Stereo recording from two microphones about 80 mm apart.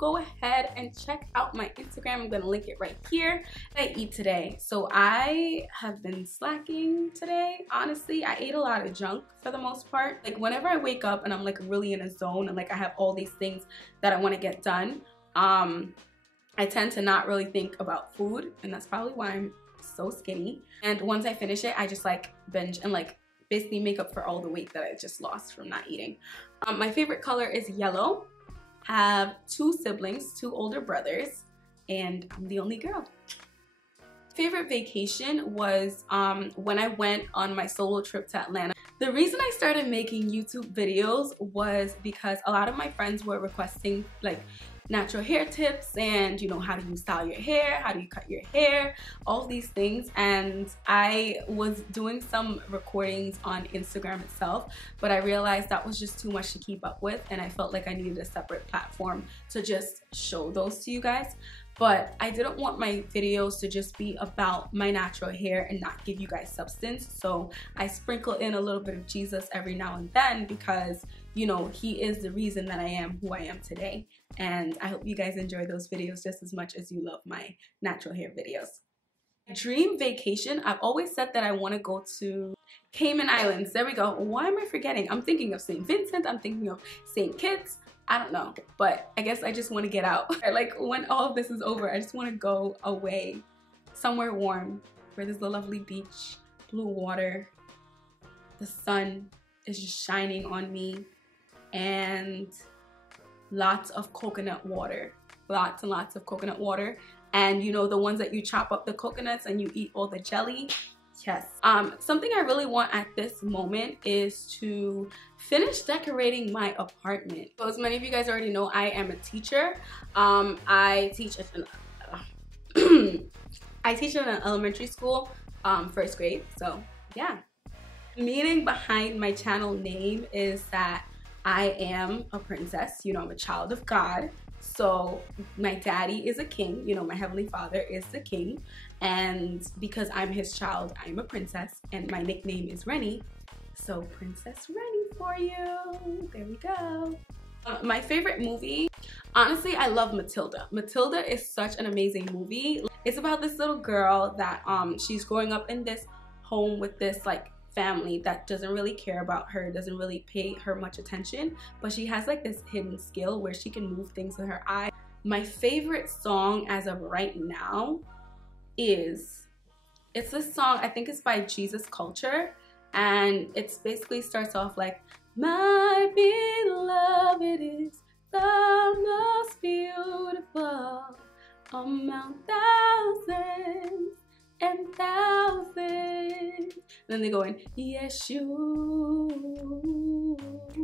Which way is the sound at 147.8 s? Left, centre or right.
Centre.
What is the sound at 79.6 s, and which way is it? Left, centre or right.
Speech, centre.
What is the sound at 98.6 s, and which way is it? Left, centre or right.
A woman's voice, centre.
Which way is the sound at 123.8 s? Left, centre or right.
Centre.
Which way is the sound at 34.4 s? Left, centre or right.
Centre.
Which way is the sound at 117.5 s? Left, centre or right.
Centre.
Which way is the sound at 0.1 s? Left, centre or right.
Centre.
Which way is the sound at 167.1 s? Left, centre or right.
Centre.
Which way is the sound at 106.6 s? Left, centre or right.
Centre.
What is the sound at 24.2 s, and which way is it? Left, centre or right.
Speech, centre.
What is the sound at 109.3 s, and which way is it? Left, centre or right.
A woman's voice, centre.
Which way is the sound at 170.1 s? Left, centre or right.
Centre.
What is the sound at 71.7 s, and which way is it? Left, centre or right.
Speech, centre.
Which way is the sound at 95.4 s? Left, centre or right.
Centre.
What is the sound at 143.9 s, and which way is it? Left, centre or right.
Speech, centre.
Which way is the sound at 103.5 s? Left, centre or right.
Centre.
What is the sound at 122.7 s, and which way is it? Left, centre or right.
Throat clearing, centre.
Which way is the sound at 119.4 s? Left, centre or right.
Centre.